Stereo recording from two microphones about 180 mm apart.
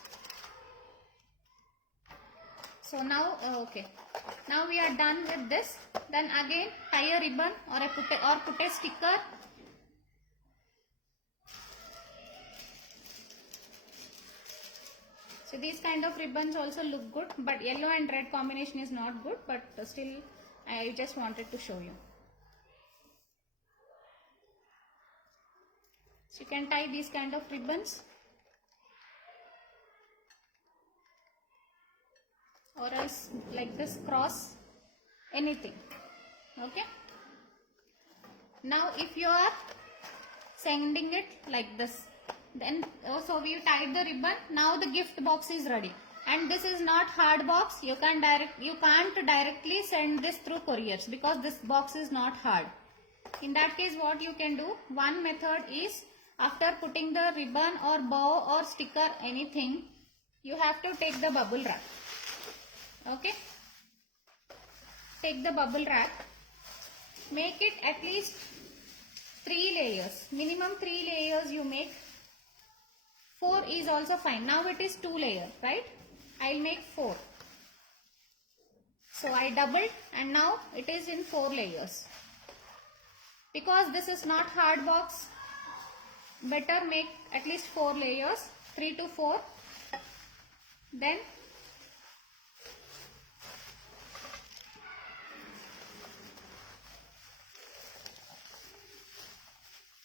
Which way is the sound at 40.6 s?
40° left (ahead or behind).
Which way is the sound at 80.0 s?
40° left (ahead or behind).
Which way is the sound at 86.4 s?
40° left (ahead or behind).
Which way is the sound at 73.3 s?
40° left (ahead or behind).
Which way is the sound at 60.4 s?
35° left (ahead or behind).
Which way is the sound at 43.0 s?
45° left (ahead or behind).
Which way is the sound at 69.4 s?
45° left (ahead or behind).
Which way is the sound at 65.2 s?
40° left (ahead or behind).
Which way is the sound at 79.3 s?
40° left (ahead or behind).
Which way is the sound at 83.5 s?
45° left (ahead or behind).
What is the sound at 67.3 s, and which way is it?
A woman's voice, 40° left (ahead or behind).